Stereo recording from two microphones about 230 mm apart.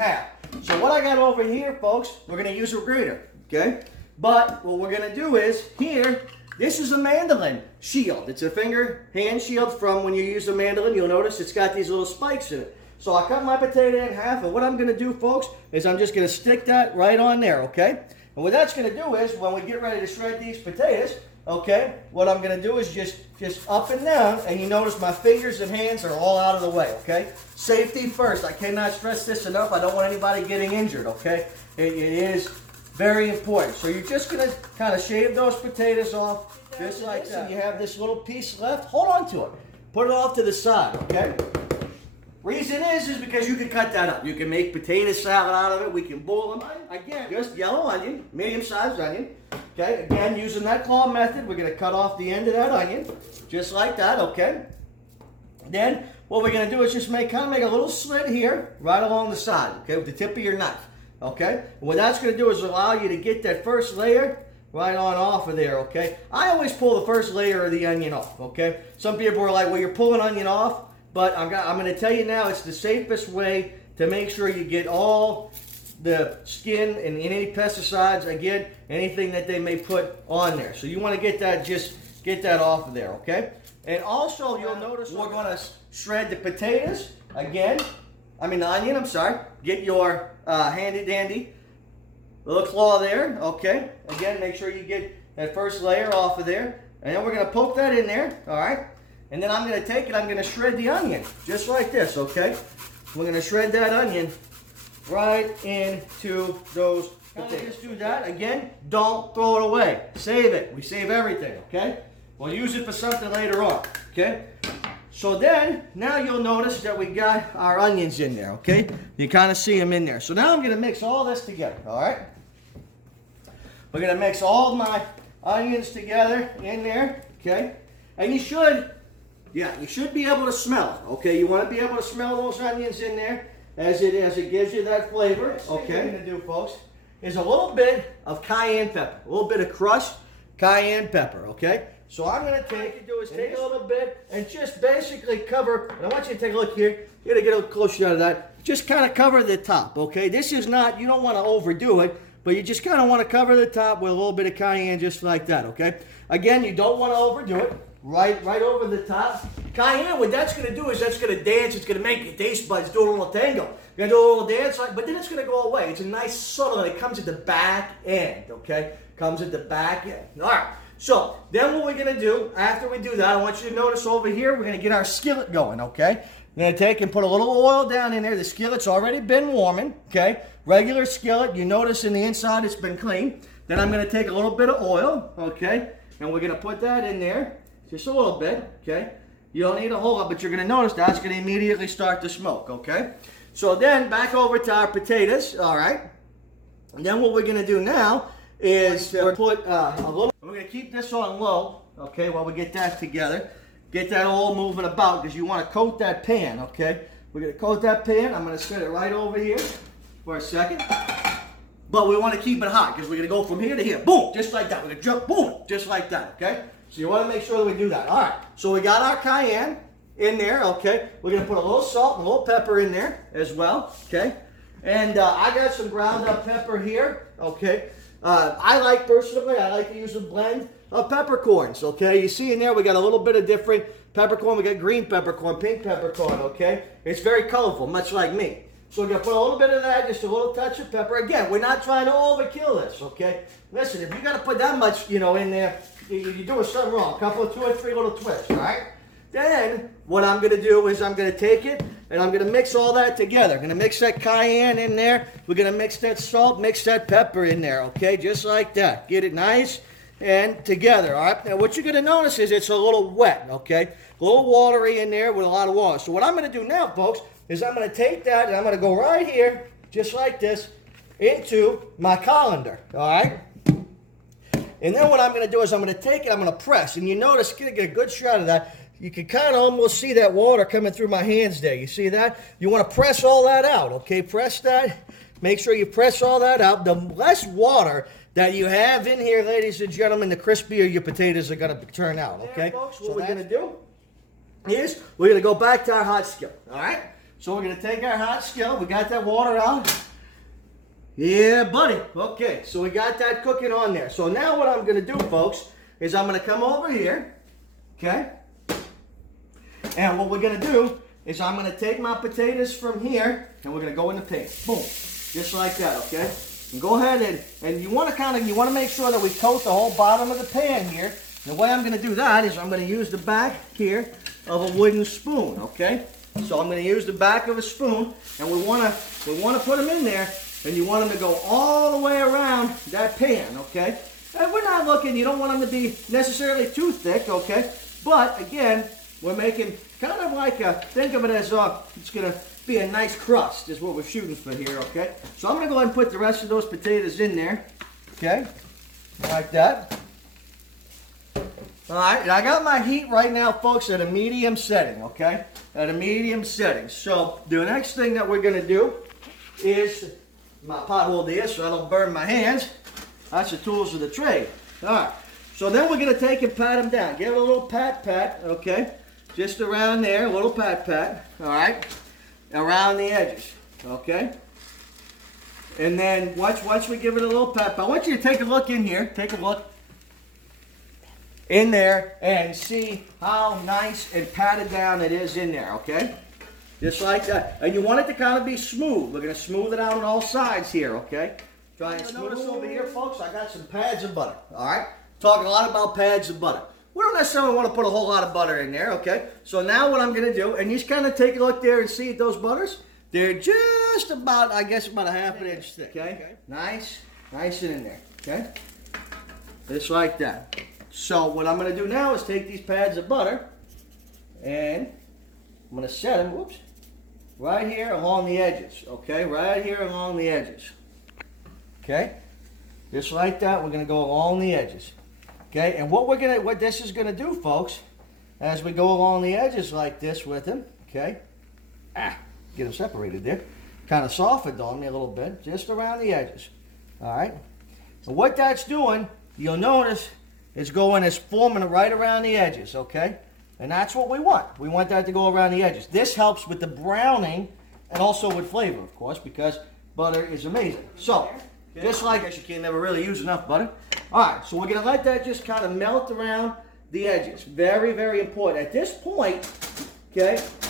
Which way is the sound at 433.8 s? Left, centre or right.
Left.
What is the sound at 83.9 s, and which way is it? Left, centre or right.
Speech, centre.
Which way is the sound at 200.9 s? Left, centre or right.
Centre.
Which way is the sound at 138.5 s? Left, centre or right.
Centre.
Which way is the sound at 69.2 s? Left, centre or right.
Centre.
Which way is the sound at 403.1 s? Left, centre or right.
Left.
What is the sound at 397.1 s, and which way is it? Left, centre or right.
Speech, centre.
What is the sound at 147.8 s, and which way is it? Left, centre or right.
A man's voice, left.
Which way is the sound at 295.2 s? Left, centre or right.
Centre.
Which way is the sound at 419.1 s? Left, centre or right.
Centre.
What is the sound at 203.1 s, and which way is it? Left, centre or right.
Speech, centre.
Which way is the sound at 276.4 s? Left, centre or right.
Left.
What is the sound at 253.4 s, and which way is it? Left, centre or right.
Speech, left.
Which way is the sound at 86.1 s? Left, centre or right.
Centre.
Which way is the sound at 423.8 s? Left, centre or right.
Left.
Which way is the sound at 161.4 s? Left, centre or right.
Centre.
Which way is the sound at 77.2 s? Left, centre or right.
Centre.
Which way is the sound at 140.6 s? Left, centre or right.
Left.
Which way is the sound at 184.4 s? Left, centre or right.
Centre.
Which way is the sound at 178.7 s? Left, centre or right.
Left.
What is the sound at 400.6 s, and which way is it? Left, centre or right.
A man's voice, centre.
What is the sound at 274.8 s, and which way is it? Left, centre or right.
Speech, left.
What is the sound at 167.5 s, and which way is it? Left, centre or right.
A man's voice, centre.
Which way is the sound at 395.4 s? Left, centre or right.
Left.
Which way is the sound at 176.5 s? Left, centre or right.
Left.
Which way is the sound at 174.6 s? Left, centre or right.
Centre.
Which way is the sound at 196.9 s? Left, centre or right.
Centre.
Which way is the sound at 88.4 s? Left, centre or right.
Centre.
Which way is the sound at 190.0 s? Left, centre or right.
Centre.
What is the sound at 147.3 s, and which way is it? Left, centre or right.
Speech, centre.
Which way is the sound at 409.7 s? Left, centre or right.
Centre.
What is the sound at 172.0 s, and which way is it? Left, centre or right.
A man's voice, centre.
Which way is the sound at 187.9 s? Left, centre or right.
Centre.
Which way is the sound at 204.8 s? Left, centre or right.
Centre.